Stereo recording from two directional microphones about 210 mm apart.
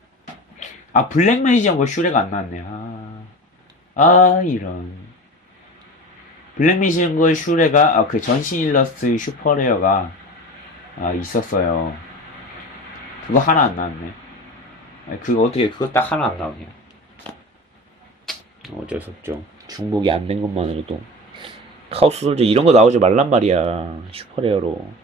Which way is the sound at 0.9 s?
35° left (ahead or behind).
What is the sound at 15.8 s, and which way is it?
Speech, 10° left (ahead or behind).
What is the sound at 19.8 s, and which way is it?
Speech, 20° right (ahead or behind).